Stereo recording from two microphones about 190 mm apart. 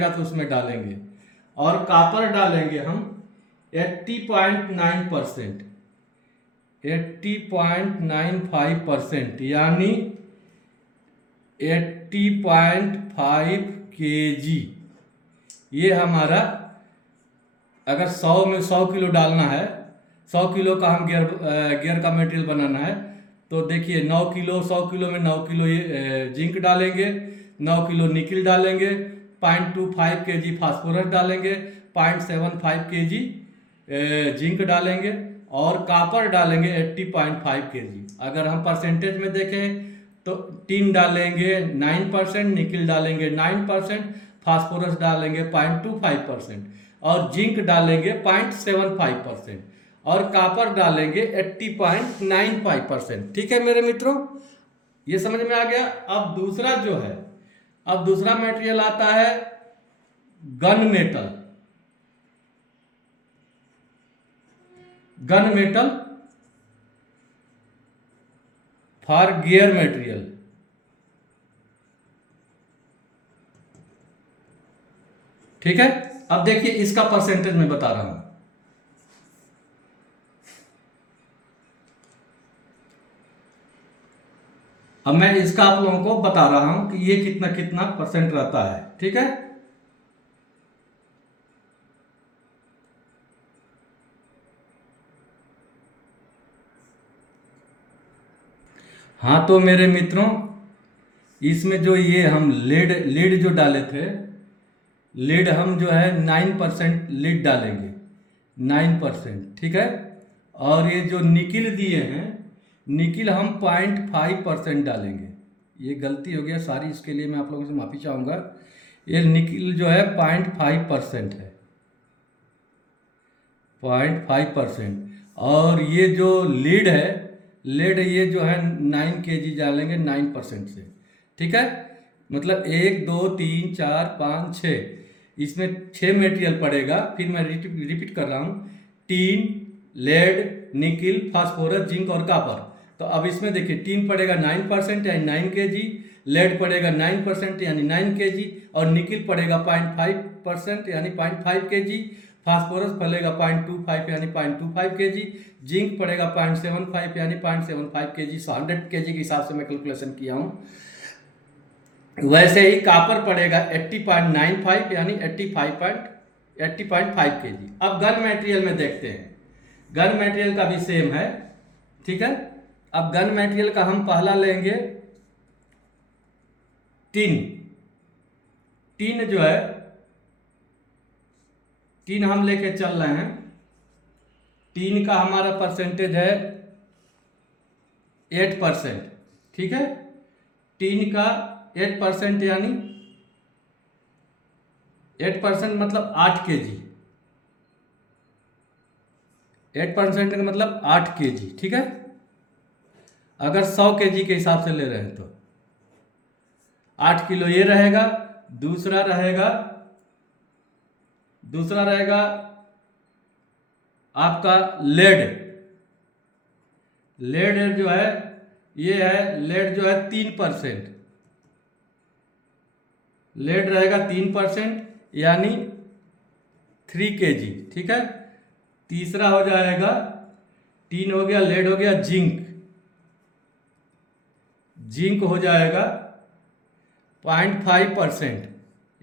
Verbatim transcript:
तो उसमें डालेंगे, और कॉपर डालेंगे हम अस्सी पॉइंट नौ परसेंट, अस्सी पॉइंट नौ पाँच परसेंट, यानी अस्सी पॉइंट पाँच केजी। ये हमारा अगर सौ में सौ किलो डालना है, सौ किलो का हम गियर गियर का मटेरियल बनाना है, तो देखिए नौ किलो, सौ किलो में नौ किलो ये जिंक डालेंगे, नौ किलो निकल डालेंगे, पॉइंट टू फाइव के जी फास्फोरस डालेंगे, पॉइंट सेवन फाइव के जी जिंक डालेंगे, और कॉपर डालेंगे अस्सी पॉइंट पाँच के जी। अगर हम परसेंटेज में देखें तो टीन डालेंगे नाइन परसेंट, निकल डालेंगे नाइन परसेंट, फास्फोरस डालेंगे पॉइंट टू फाइव परसेंट, और जिंक डालेंगे पॉइंट सेवन फाइव परसेंट, और कॉपर डालेंगे अस्सी पॉइंट नाइन फाइव परसेंट। ठीक है मेरे मित्रों, ये समझ में आ गया। अब दूसरा जो है, अब दूसरा मटेरियल आता है gun metal. Gun metal for gear material. ठीक है, अब देखिए इसका परसेंटेज मैं बता रहा हूं। अब मैं इसका आप लोगों को बता रहा हूं कि ये कितना कितना परसेंट रहता है। ठीक है, हाँ तो मेरे मित्रों, इसमें जो ये हम लेड लेड जो डाले थे, लेड हम जो है नाइन परसेंट लेड डालेंगे, नाइन परसेंट। ठीक है, और ये जो निकिल दिए हैं, निकिल हम पॉइंट फाइव परसेंट डालेंगे। ये गलती हो गया सारी, इसके लिए मैं आप लोगों से माफ़ी चाहूँगा। ये निकिल जो है पॉइंट फाइव परसेंट है, पॉइंट फाइव परसेंट, और ये जो लीड है, लेड ये जो है नाइन के जी डालेंगे नाइन परसेंट से। ठीक है, मतलब एक दो तीन चार पाँच छः, इसमें छः मटेरियल पड़ेगा। फिर मैं रिपीट कर रहा हूँ, tin, lead, nickel, phosphorus, zinc और कॉपर। तो अब इसमें देखिए टीन पड़ेगा नाइन परसेंट यानी नाइन के जी, लेड पड़ेगा नाइन परसेंट यानी नाइन के जी, और निकिल पड़ेगा पॉइंट फाइव परसेंट यानी पॉइंट फाइव के जी, फास्फोरस पड़ेगा पॉइंट टू फाइव यानी पॉइंट टू फाइव के जी, जिंक पड़ेगा पॉइंट सेवन फाइव यानी पॉइंट सेवन फाइव के जी। हंड्रेड के जी के हिसाब से मैं कैलकुलेशन किया हूँ। वैसे ही कॉपर पड़ेगा अस्सी पॉइंट नाइन फाइव यानी अस्सी पॉइंट फाइव के जी। अब गन मटेरियल में देखते हैं, गन मटेरियल का भी सेम है। ठीक है, अब गन मटेरियल का हम पहला लेंगे टीन। टीन जो है, टीन हम लेके चल रहे हैं, टीन का हमारा परसेंटेज है एट परसेंट। ठीक है, टीन का एट परसेंट यानी एट परसेंट मतलब आठ के जी, एट परसेंट का मतलब आठ के जी। ठीक है, अगर सौ के जी के हिसाब से ले रहे हैं तो आठ किलो ये रहेगा। दूसरा रहेगा दूसरा रहेगा आपका लेड। लेड जो है, ये है लेड जो है तीन परसेंट, लेड रहेगा तीन परसेंट यानी थ्री के जी। ठीक है, तीसरा हो जाएगा, टीन हो गया, लेड हो गया, जिंक। जिंक हो जाएगा पॉइंट फाइव परसेंट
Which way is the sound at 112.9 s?
70° left (ahead or behind).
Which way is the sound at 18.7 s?
55° left (ahead or behind).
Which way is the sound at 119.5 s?
70° left (ahead or behind).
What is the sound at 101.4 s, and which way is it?
Speech, 70° left (ahead or behind).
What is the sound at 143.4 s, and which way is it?
Speech, 55° left (ahead or behind).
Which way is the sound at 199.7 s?
50° left (ahead or behind).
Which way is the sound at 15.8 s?
50° left (ahead or behind).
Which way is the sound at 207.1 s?
50° left (ahead or behind).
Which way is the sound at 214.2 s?
60° left (ahead or behind).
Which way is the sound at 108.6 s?
75° left (ahead or behind).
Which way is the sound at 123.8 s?
65° left (ahead or behind).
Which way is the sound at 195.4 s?
50° left (ahead or behind).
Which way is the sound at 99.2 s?
70° left (ahead or behind).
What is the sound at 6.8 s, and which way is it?
Speech, 60° left (ahead or behind).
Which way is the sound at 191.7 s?
55° left (ahead or behind).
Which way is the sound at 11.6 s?
55° left (ahead or behind).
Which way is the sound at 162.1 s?
50° left (ahead or behind).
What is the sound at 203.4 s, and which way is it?
A man's voice, 50° left (ahead or behind).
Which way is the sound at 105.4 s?
75° left (ahead or behind).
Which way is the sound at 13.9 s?
55° left (ahead or behind).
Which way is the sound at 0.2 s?
70° left (ahead or behind).